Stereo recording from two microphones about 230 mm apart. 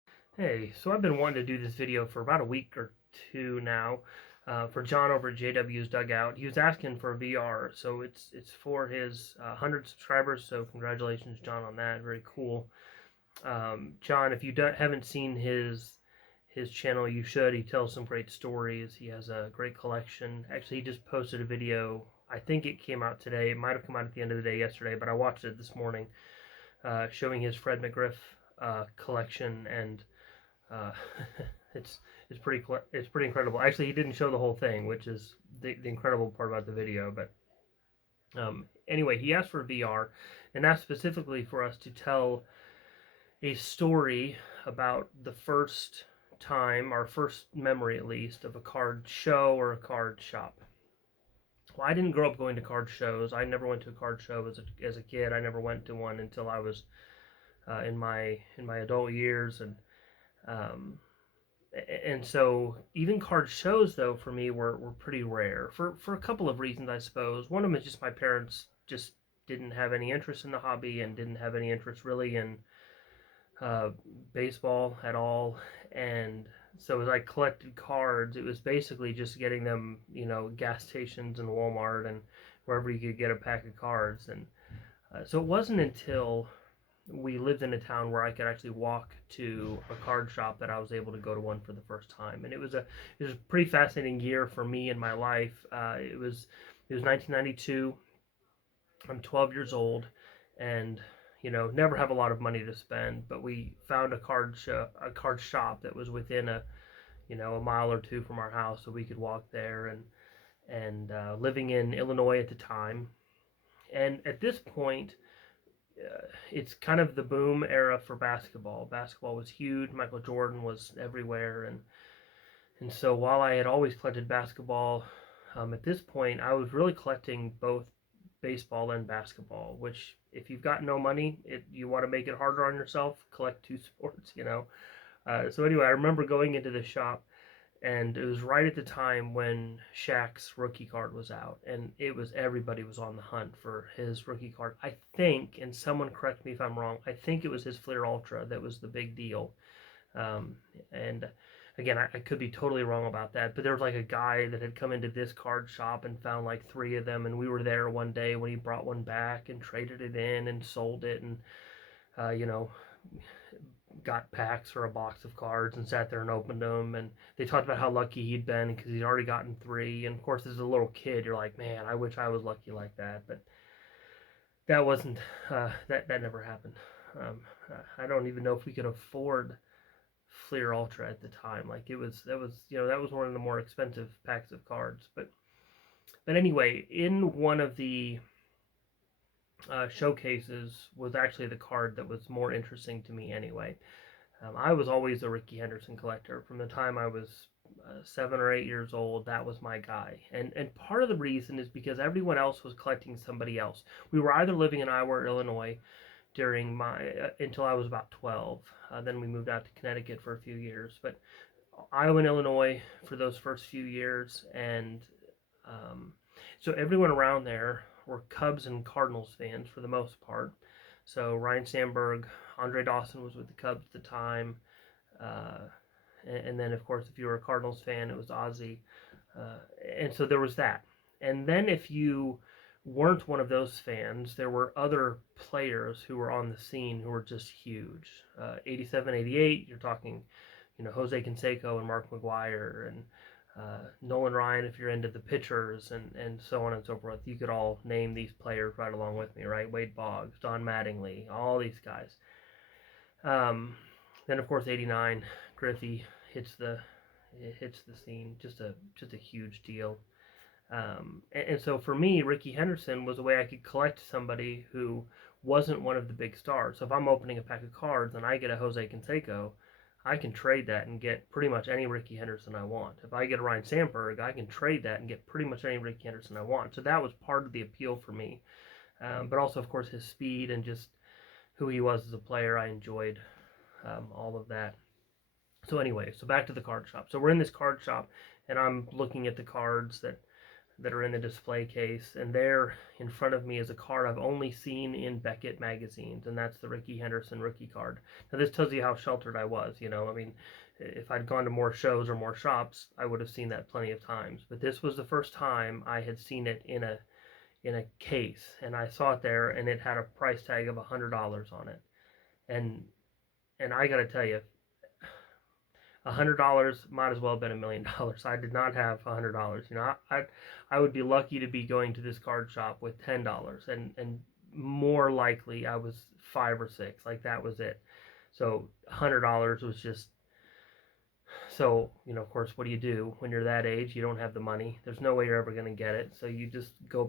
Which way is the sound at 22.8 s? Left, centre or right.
Centre.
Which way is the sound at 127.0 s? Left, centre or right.
Centre.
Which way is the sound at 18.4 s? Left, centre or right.
Centre.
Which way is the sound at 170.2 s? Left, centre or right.
Left.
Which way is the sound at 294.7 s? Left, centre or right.
Left.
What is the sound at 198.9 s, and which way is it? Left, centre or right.
Speech, left.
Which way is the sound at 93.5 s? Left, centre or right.
Centre.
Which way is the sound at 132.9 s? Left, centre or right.
Left.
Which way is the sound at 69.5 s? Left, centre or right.
Centre.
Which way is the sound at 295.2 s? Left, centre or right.
Centre.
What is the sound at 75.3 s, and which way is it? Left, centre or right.
Speech, left.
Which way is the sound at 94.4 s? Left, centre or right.
Centre.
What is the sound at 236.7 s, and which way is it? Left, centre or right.
Speech, left.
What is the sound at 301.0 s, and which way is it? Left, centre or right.
Speech, centre.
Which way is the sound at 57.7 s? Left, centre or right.
Centre.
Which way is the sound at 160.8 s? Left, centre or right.
Left.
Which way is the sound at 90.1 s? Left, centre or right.
Centre.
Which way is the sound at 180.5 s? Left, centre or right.
Centre.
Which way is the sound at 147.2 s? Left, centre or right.
Centre.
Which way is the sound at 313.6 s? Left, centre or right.
Centre.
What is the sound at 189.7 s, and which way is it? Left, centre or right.
Speech, centre.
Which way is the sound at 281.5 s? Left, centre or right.
Centre.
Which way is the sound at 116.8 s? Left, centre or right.
Centre.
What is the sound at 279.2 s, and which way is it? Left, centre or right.
Speech, centre.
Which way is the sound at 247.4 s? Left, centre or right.
Centre.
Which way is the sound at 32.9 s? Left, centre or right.
Centre.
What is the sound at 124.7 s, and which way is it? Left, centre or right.
Speech, left.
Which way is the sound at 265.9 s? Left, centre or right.
Centre.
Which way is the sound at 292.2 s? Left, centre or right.
Centre.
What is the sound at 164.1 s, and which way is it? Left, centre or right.
Speech, centre.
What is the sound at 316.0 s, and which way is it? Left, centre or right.
Speech, centre.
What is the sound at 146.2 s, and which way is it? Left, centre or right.
Speech, centre.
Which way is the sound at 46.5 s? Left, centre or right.
Centre.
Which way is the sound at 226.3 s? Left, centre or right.
Centre.